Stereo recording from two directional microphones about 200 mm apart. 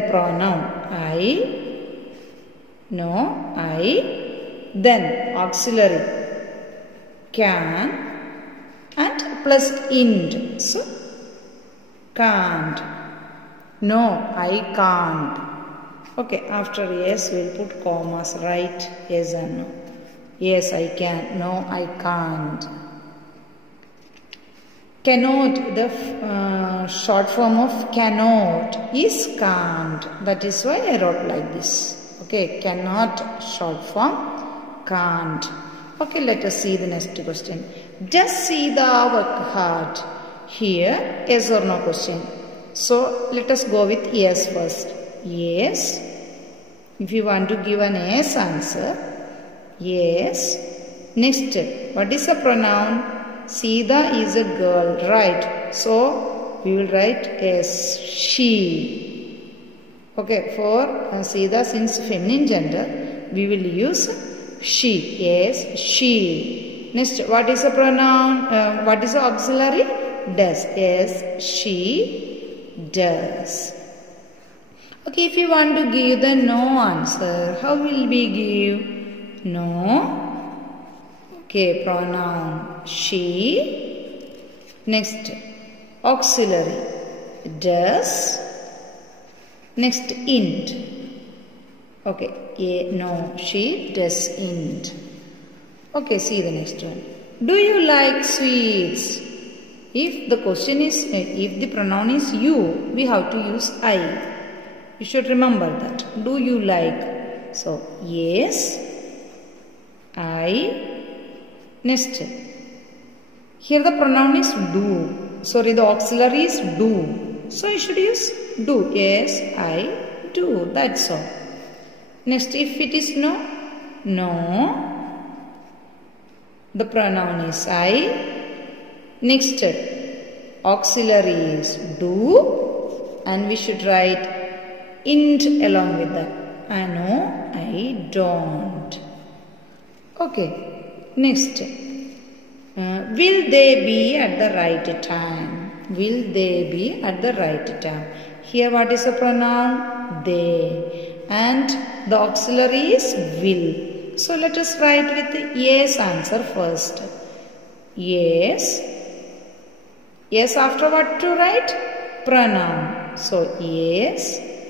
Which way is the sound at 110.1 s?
30° left (ahead or behind).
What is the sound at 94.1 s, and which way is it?
A woman's voice, 20° left (ahead or behind).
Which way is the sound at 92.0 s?
35° left (ahead or behind).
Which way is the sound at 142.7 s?
30° left (ahead or behind).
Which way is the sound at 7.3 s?
30° left (ahead or behind).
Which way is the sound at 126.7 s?
30° left (ahead or behind).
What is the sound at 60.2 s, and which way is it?
Speech, 25° left (ahead or behind).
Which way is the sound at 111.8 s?
25° left (ahead or behind).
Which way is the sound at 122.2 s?
25° left (ahead or behind).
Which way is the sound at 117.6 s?
30° left (ahead or behind).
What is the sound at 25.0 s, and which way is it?
A man's voice, 25° left (ahead or behind).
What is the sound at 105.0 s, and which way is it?
A woman's voice, 30° left (ahead or behind).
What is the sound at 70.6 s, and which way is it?
A woman's voice, 30° left (ahead or behind).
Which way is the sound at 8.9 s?
25° left (ahead or behind).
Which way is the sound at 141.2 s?
25° left (ahead or behind).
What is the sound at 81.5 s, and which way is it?
A woman's voice, 30° left (ahead or behind).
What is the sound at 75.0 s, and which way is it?
A woman's voice, 25° left (ahead or behind).